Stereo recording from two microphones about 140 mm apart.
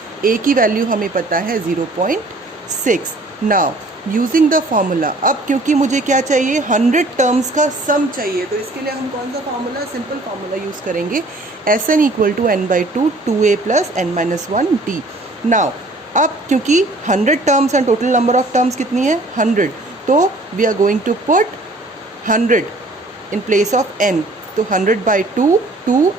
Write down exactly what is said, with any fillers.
ए की वैल्यू हमें पता है zero point six. Now using the formula, अब क्योंकि मुझे क्या चाहिए, हंड्रेड टर्म्स का सम चाहिए, तो इसके लिए हम कौन सा फार्मूला, सिंपल फार्मूला यूज़ करेंगे, S N equal to N by two to A plus N minus one D. Now अब क्योंकि hundred terms and total number of terms कितनी है, हंड्रेड, तो we are going to put hundred in place of N, तो hundred by two to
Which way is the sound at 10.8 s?
80° right.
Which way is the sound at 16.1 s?
60° right (ahead or behind).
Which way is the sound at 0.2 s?
80° right.